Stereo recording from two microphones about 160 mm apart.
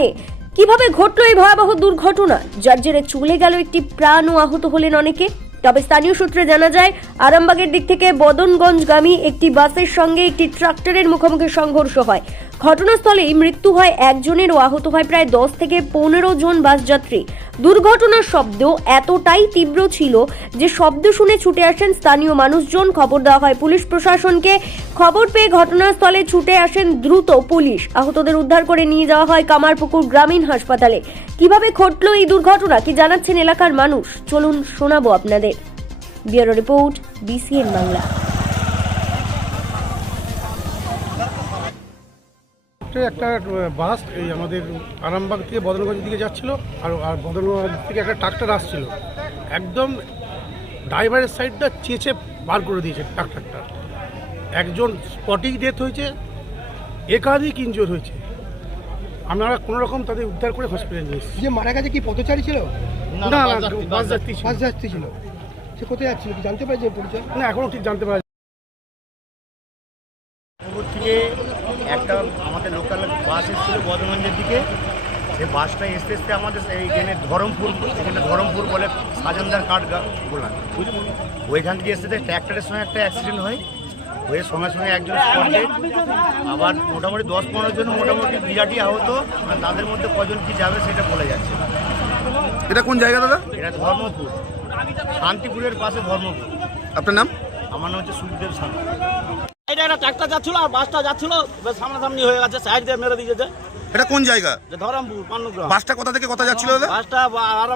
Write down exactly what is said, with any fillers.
কিভাবে ঘটলো এই ভয়াবহ দুর্ঘটনা, যার জেরে চলে গেল একটি প্রাণ ও আহত হলেন অনেকে। তবে স্থানীয় সূত্রে জানা যায়, আরামবাগের দিক থেকে বদনগঞ্জগামী একটি বাসের সঙ্গে একটি ট্রাক্টরের মুখোমুখি সংঘর্ষ হয়। ঘটনাস্থলেই মৃত্যু হয় একজনের ও আহত হয় প্রায় দশ থেকে পনেরো জন বাসযাত্রী। দুর্ঘটনার শব্দ এতটাই তীব্র ছিল যে শব্দ শুনে ছুটে আসেন স্থানীয় মানুষজন। খবর দেওয়া হয় পুলিশ প্রশাসনকে। খবর পেয়ে ঘটনাস্থলে ছুটে আসেন দ্রুত পুলিশ। আহতদের উদ্ধার করে নিয়ে যাওয়া হয় কামারপুকুর গ্রামীণ হাসপাতালে। কিভাবে ঘটলো এই দুর্ঘটনা, কি জানাচ্ছেন এলাকার মানুষ, চলুন শোনাবো আপনাদের। Bureau report, BCN Bangla. একটা বাস এই আমাদের আরামবাগ থেকে বদনগঞ্জের দিকে যাচ্ছিল, আর আর বদনগঞ্জ থেকে একটা ট্রাক্টর আসছিল, একদম ড্রাইভারের সাইডটা চেঁচে বার করে দিয়েছে ট্রাক্টরটা। একজন স্পটেই ডেথ হয়েছে, একাধিক ইনজোর হয়েছে। আমরা কোনো রকম তাদের উদ্ধার করে হসপিটালে নিয়ে এসেছি। যে মারা গেছে কি পথচারী ছিল? না না, বাস যাত্রী বাস যাত্রী ছিল। সে কোথায় যাচ্ছিল কি জানতে পারছে পরিচয়? না, এখনও ঠিক জানতে পারা। খবর থেকে একটা আমাদের লোকাল বাস এসেছিল বদনগঞ্জের দিকে। সেই বাসটা এসতে এসতে আমাদের এইখানে ধরমপুর, এখানে ধরমপুর বলে সাজানদার কাঠ গোলা, ওইখান থেকে এসতে ট্র্যাক্টরের সঙ্গে একটা অ্যাক্সিডেন্ট হয়। হয়ে সঙ্গে সঙ্গে একজন স্পটে, আবার মোটামুটি দশ পনেরো জন মোটামুটি বিরাটি আহত। তাদের মধ্যে কজন কি যাবে সেটা বলে যাচ্ছে। এটা কোন জায়গা দাদা? এটা ধর্মপুর, শান্তিপুরের পাশে ধর্মপুর। আপনার নাম? আমার নাম হচ্ছে সুখদেব সাহা। এটা একটা ট্রাক্টর যাচ্ছিল আর বাসটা যাচ্ছিল, সামনাসামনি হয়ে গেছে, সাইড দিয়ে মেরে দিয়েছে। এটা কোন জায়গা? ধরমপুর পান্নগ্রাম। বাসটা কোথা থেকে কোথায় যাচ্ছিল দাদা? বাসটা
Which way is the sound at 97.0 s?
10° right (ahead or behind).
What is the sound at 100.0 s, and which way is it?
Speech, 40° right (ahead or behind).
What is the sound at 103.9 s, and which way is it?
A man's voice, 15° right (ahead or behind).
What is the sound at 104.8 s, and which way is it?
A man's voice, centre (ahead or behind).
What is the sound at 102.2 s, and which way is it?
A man's voice, 5° right (ahead or behind).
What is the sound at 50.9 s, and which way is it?
A man's voice, 5° left (ahead or behind).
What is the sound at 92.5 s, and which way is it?
A man's voice, 10° right (ahead or behind).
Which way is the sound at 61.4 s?
90° left.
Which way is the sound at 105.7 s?
15° right (ahead or behind).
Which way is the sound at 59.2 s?
5° right (ahead or behind).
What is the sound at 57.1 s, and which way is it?
A man's voice, 10° left (ahead or behind).